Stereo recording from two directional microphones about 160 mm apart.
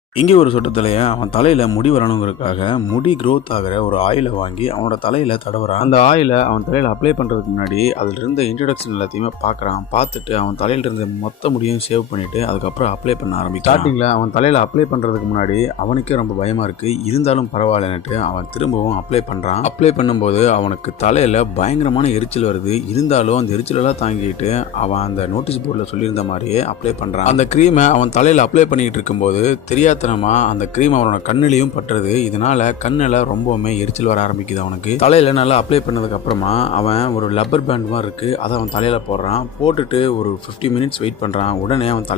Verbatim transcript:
இங்கே ஒரு சொட்டத்திலேயே அவன் தலையில முடி வரணுங்கிறதுக்காக முடி க்ரோத் ஆகிற ஒரு ஆயிலை வாங்கி அவனோட தலையில தடவுறான். அந்த ஆயிலை அவன் தலையில அப்ளை பண்றதுக்கு முன்னாடி அதுல இருந்த இன்ட்ரோடக்ஷன் எல்லாத்தையுமே பாக்குறான். பார்த்துட்டு அவன் தலையில இருந்த மொத்த முடியும் சேவ் பண்ணிட்டு அதுக்கப்புறம் அப்ளை பண்ண ஆரம்பிக்கிறான். ஸ்டார்டிங்ல அவன் தலையில அப்ளை பண்றதுக்கு முன்னாடி அவனுக்கே ரொம்ப பயமா இருக்கு. இருந்தாலும் பரவாயில்லன்னுட்டு அவன் திரும்பவும் அப்ளை பண்றான். அப்ளை பண்ணும்போது அவனுக்கு தலையில பயங்கரமான எரிச்சல் வருது. இருந்தாலும் அந்த எரிச்சல் எல்லாம் தாங்கிட்டு அவன் அந்த நோட்டீஸ் போர்ட்ல சொல்லியிருந்த மாதிரியே அப்ளை பண்றான். அந்த கிரீமை அவன் தலையில அப்ளை பண்ணிட்டு இருக்கும்போது தெரியாத அந்த கிரீம் அவனோட கண்ணிலையும் பட்டுறது. இதனால கண்ணுல ரொம்பவுமே எரிச்சல் வர ஆரம்பிக்குது. அவனுக்கு தலையில நல்லா அப்ளை பண்ணதுக்கு அப்புறமா அவன் ஒரு லப்பர் பேண்ட் மாதிரி இருக்கு அதை அவன் தலையில போடுறான். போட்டுட்டு ஒரு பிப்டி மினிட்ஸ் வெயிட் பண்றான். உடனே அவன்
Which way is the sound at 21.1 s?
45° left (ahead or behind).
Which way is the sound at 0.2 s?
35° left (ahead or behind).